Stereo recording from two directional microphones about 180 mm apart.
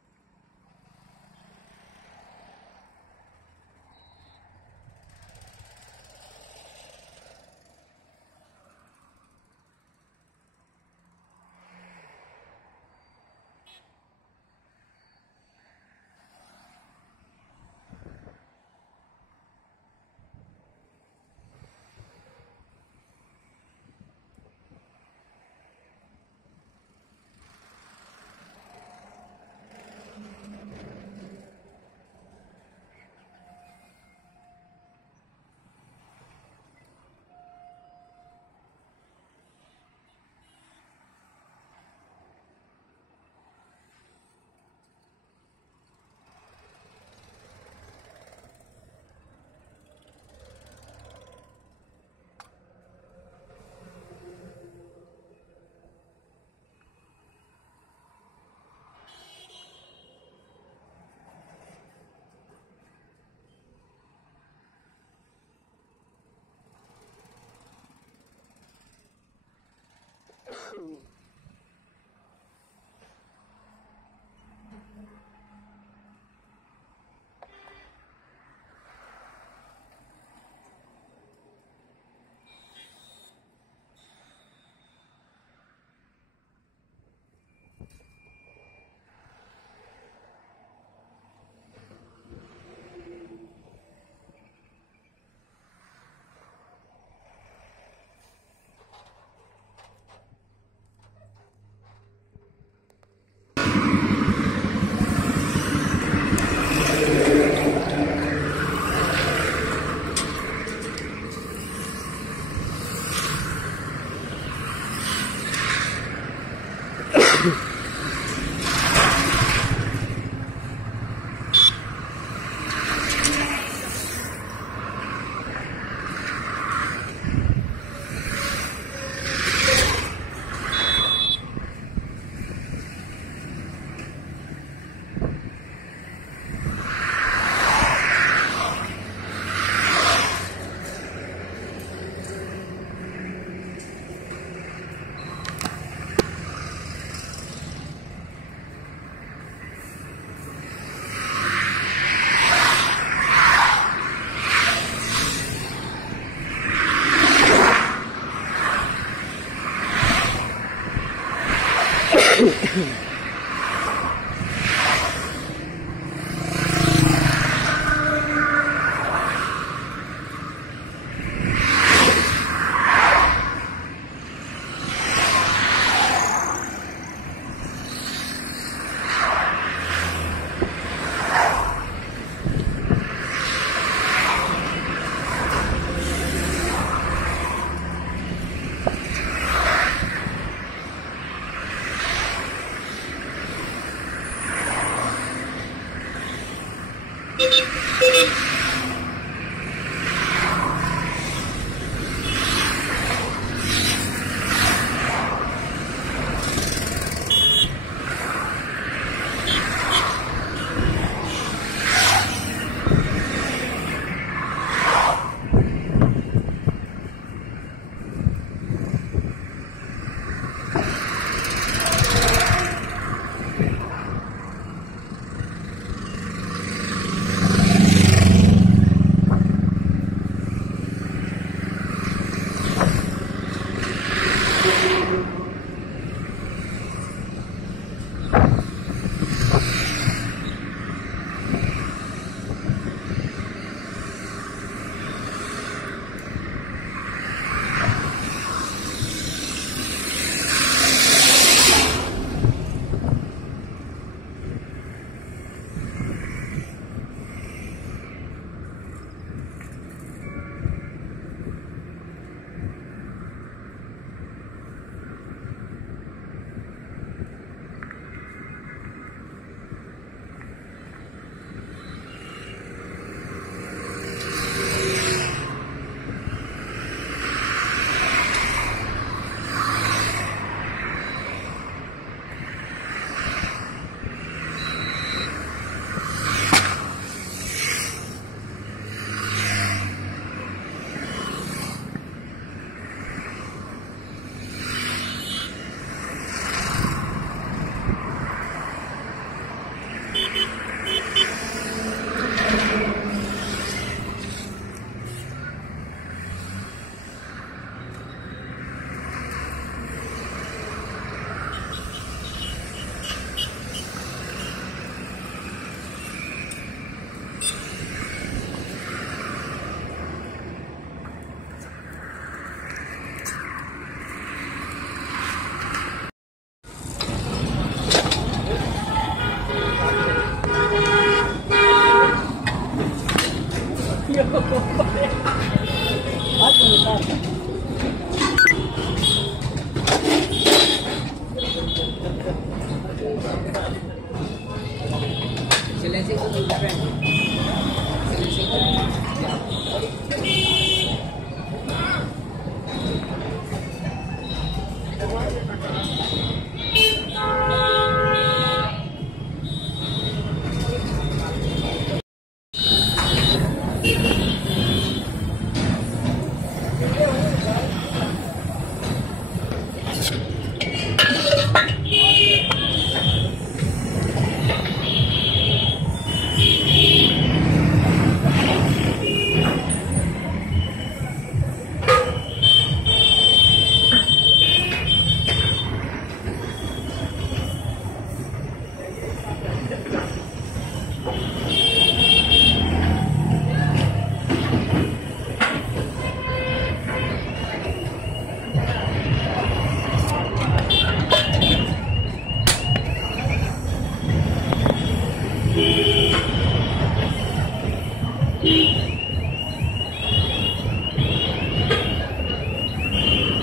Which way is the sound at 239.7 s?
40° right (ahead or behind).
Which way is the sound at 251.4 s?
45° right (ahead or behind).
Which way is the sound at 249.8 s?
10° right (ahead or behind).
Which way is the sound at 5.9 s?
45° left (ahead or behind).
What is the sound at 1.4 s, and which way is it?
Vehicle, 45° left (ahead or behind).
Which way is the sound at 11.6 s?
50° right (ahead or behind).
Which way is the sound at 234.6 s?
35° right (ahead or behind).